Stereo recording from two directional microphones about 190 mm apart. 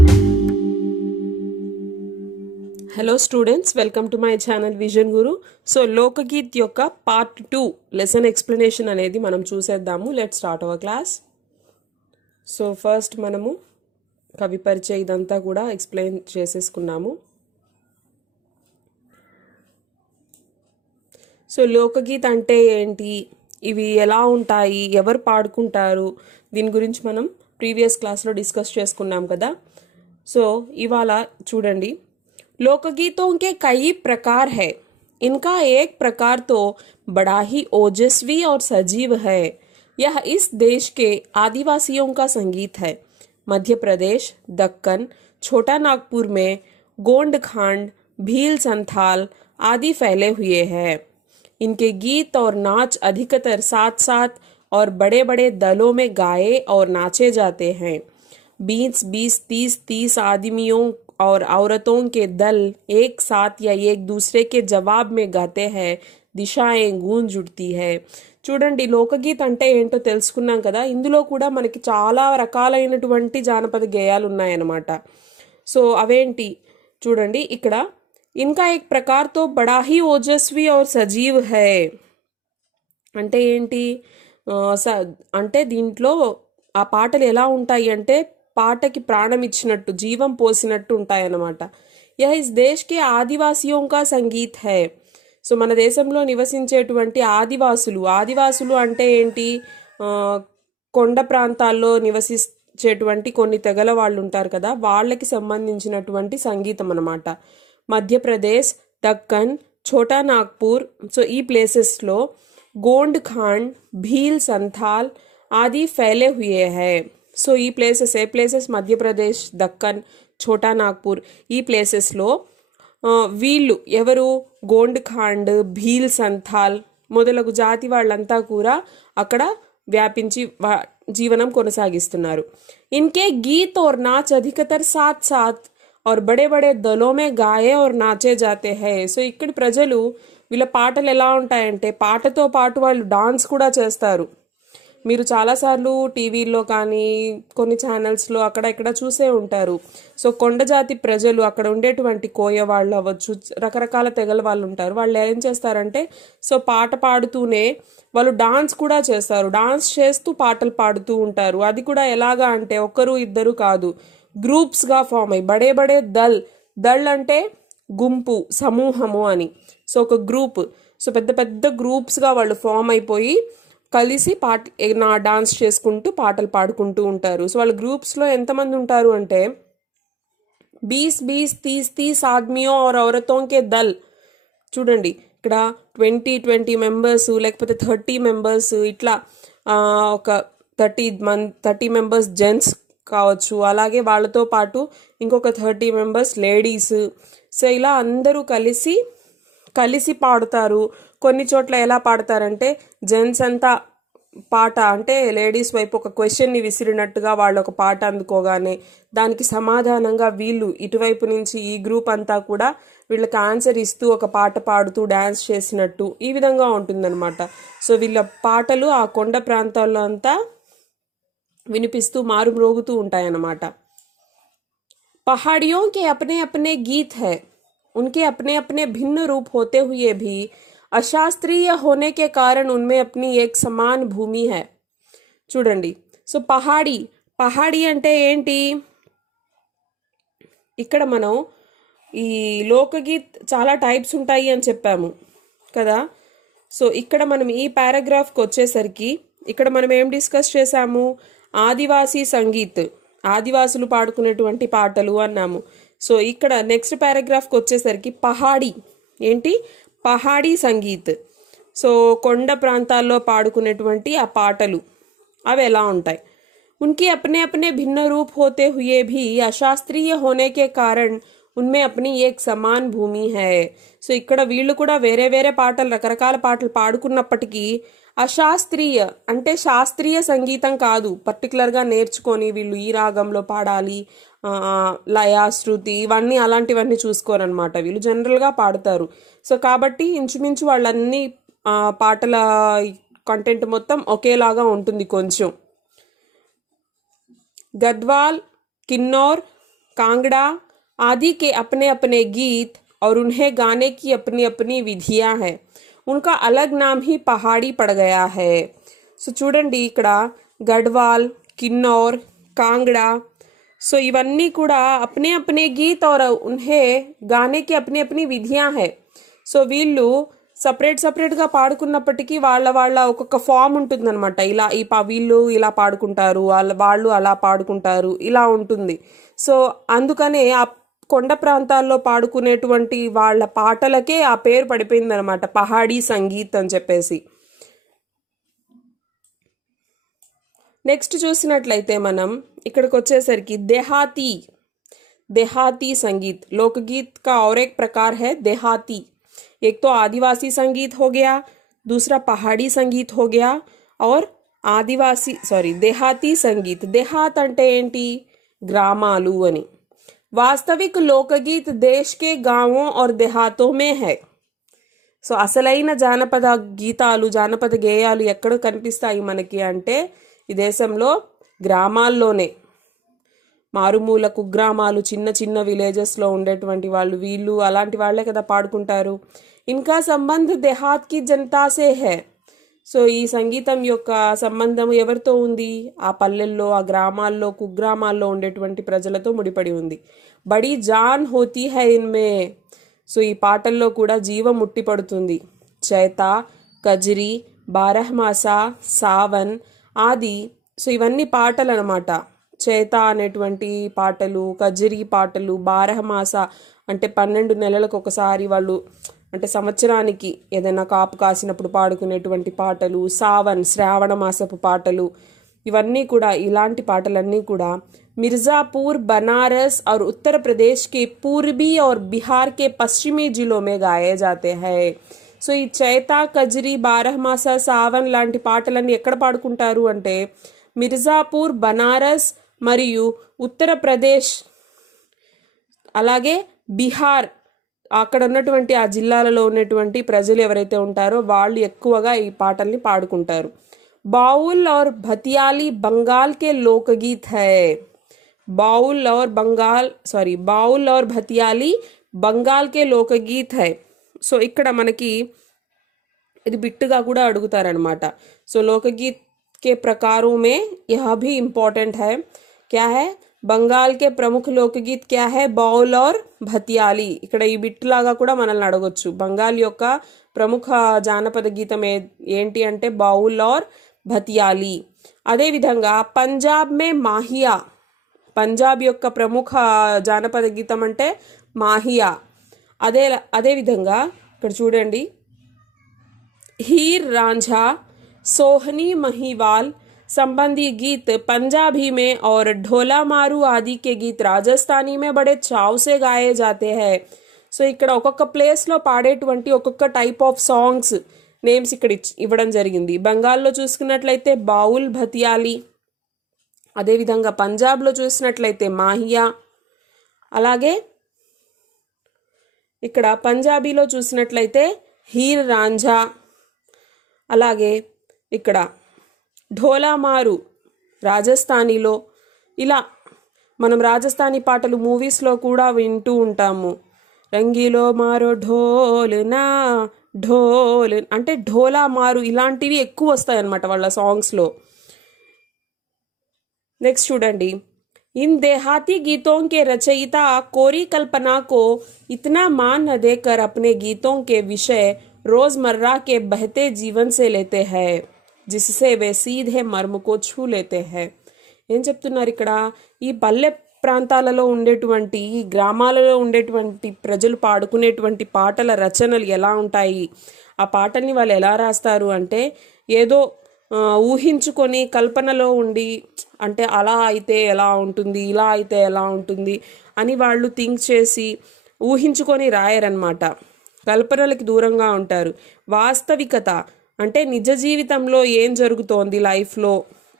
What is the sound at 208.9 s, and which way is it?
Speech, 20° right (ahead or behind).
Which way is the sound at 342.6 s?
40° right (ahead or behind).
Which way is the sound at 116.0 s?
30° right (ahead or behind).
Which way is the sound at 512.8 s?
30° right (ahead or behind).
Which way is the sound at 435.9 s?
30° right (ahead or behind).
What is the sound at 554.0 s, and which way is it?
Speech, 20° right (ahead or behind).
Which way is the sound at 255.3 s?
30° right (ahead or behind).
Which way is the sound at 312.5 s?
35° right (ahead or behind).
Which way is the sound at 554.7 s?
35° right (ahead or behind).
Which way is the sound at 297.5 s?
25° right (ahead or behind).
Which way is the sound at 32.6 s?
35° right (ahead or behind).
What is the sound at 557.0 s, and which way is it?
Speech, 30° right (ahead or behind).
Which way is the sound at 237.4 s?
40° right (ahead or behind).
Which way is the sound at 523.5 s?
25° right (ahead or behind).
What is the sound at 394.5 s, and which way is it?
Speech, 25° right (ahead or behind).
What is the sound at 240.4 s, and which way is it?
Speech, 35° right (ahead or behind).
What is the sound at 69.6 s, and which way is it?
Speech, 30° right (ahead or behind).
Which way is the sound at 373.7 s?
25° right (ahead or behind).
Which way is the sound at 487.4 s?
30° right (ahead or behind).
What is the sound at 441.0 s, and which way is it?
Speech, 25° right (ahead or behind).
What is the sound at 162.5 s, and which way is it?
A woman's voice, 25° right (ahead or behind).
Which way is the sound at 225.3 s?
25° right (ahead or behind).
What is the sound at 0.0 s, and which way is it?
Music, centre (ahead or behind).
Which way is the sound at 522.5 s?
25° right (ahead or behind).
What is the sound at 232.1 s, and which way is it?
A woman's voice, 20° right (ahead or behind).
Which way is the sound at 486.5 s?
30° right (ahead or behind).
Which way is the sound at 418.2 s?
20° right (ahead or behind).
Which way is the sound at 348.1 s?
20° right (ahead or behind).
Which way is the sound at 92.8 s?
30° right (ahead or behind).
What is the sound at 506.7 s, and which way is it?
Speech, 15° right (ahead or behind).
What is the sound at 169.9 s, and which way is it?
Speech, 30° right (ahead or behind).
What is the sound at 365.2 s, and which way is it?
A woman's voice, 10° right (ahead or behind).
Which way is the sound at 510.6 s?
25° right (ahead or behind).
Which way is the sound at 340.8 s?
25° right (ahead or behind).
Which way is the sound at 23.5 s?
35° right (ahead or behind).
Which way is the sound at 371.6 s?
20° right (ahead or behind).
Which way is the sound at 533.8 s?
25° right (ahead or behind).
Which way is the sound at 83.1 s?
35° right (ahead or behind).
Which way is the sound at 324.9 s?
25° right (ahead or behind).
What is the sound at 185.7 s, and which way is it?
Speech, 30° right (ahead or behind).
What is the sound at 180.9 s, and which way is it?
Speech, 20° right (ahead or behind).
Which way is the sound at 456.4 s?
45° right (ahead or behind).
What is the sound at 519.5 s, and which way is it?
Mantra, 30° right (ahead or behind).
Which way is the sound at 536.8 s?
35° right (ahead or behind).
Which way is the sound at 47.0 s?
30° right (ahead or behind).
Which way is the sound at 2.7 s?
40° right (ahead or behind).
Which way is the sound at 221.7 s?
30° right (ahead or behind).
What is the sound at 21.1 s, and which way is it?
Speech, 35° right (ahead or behind).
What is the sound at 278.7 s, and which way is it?
A woman's voice, 20° right (ahead or behind).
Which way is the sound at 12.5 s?
35° right (ahead or behind).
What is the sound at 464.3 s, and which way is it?
A woman's voice, 25° right (ahead or behind).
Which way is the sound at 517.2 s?
30° right (ahead or behind).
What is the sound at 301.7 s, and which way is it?
Speech, 25° right (ahead or behind).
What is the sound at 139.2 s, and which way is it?
Speech, 25° right (ahead or behind).